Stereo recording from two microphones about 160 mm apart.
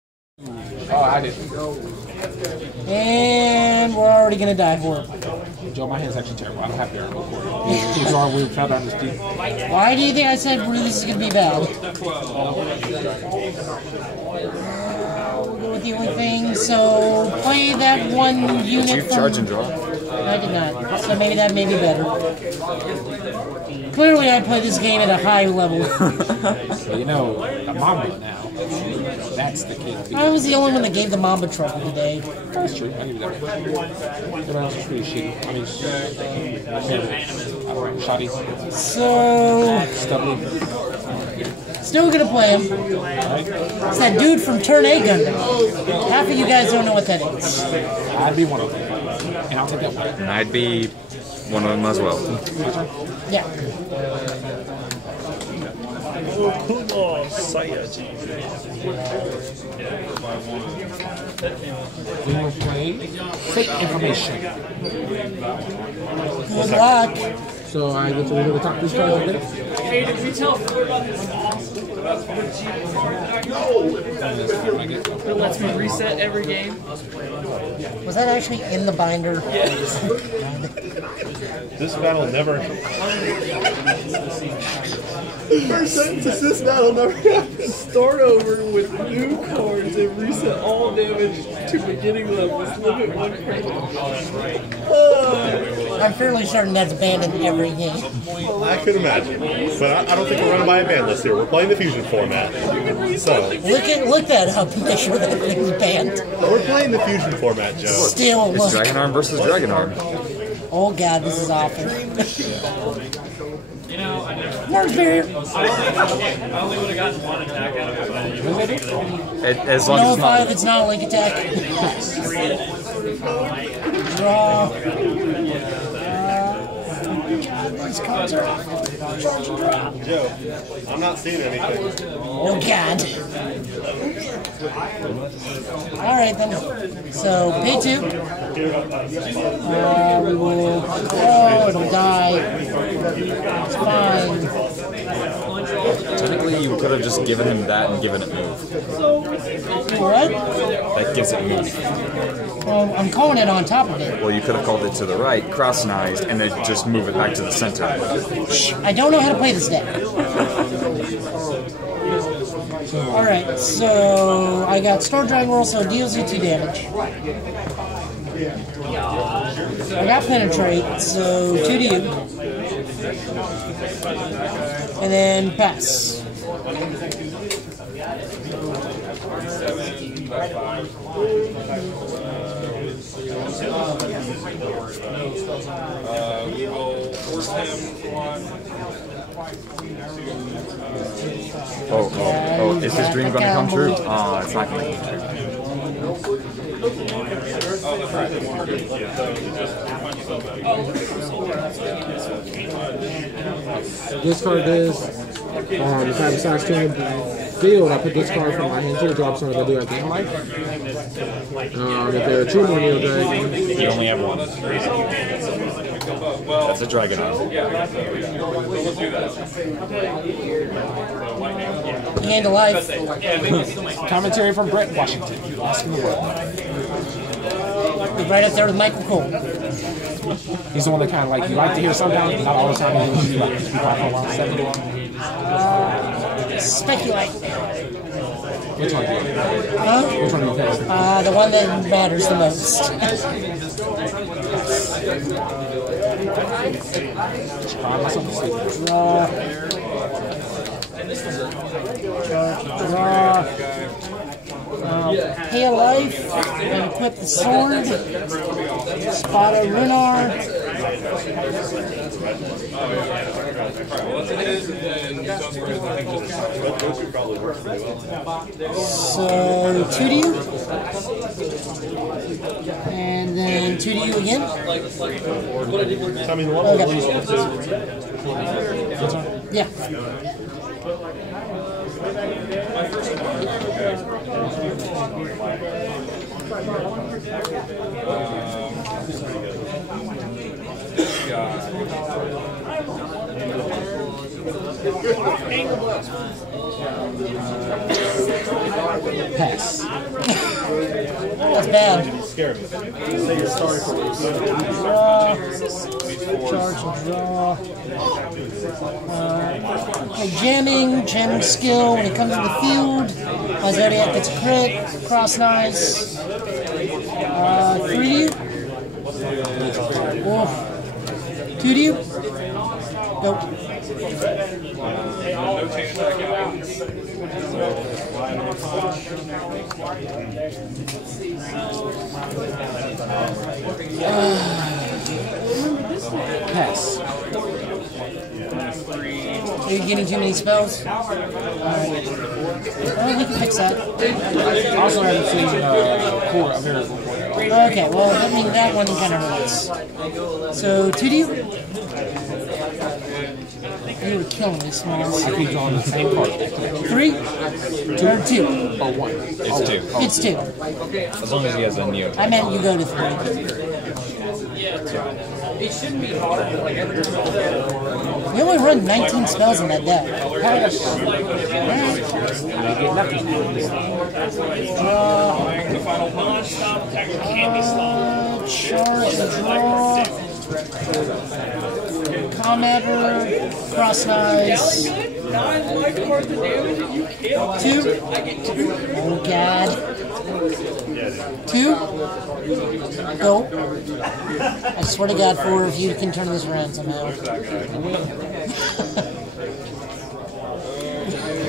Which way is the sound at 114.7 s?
30° left (ahead or behind).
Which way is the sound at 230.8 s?
45° right (ahead or behind).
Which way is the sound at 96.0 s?
45° left (ahead or behind).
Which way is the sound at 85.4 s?
55° right (ahead or behind).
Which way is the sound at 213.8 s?
40° right (ahead or behind).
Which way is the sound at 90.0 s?
65° right (ahead or behind).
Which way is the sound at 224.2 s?
35° right (ahead or behind).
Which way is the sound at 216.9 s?
40° right (ahead or behind).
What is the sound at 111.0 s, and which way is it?
Speech, 40° left (ahead or behind).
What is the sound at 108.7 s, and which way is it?
Speech, 25° left (ahead or behind).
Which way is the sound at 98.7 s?
55° right (ahead or behind).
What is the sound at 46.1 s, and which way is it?
A man's voice, 40° left (ahead or behind).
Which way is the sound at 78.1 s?
45° left (ahead or behind).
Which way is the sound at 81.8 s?
70° right (ahead or behind).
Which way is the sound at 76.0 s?
65° right (ahead or behind).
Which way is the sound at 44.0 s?
20° left (ahead or behind).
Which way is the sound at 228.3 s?
35° left (ahead or behind).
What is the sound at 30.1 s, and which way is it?
A man's voice, 40° left (ahead or behind).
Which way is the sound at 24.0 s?
35° left (ahead or behind).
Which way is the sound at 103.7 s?
45° left (ahead or behind).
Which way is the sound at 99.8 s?
65° right (ahead or behind).